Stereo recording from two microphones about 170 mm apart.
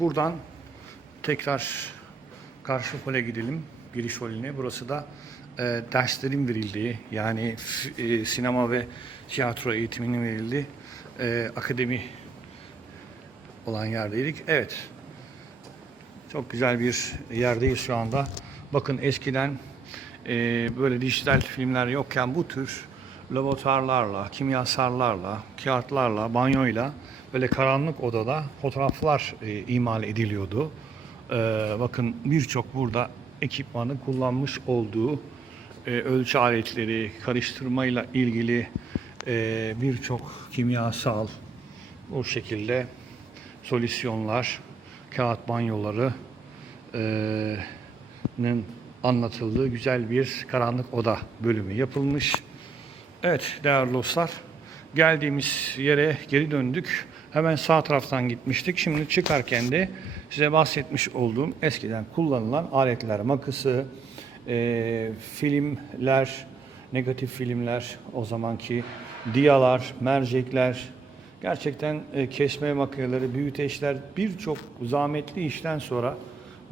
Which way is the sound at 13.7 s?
15° left (ahead or behind).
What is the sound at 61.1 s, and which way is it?
A man's voice, 25° right (ahead or behind).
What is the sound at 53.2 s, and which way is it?
Speech, 35° left (ahead or behind).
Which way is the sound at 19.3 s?
5° left (ahead or behind).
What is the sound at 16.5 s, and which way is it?
A man's voice, 20° left (ahead or behind).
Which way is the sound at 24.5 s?
25° right (ahead or behind).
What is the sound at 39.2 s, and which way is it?
Speech, 20° left (ahead or behind).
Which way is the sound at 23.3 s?
35° right (ahead or behind).